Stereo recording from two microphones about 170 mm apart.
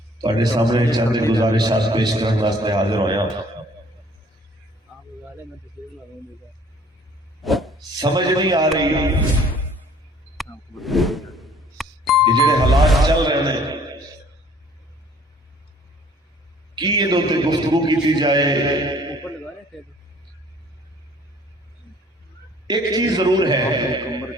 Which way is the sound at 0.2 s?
25° right (ahead or behind).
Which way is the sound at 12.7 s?
Centre (ahead or behind).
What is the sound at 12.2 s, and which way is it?
A man's voice, 25° right (ahead or behind).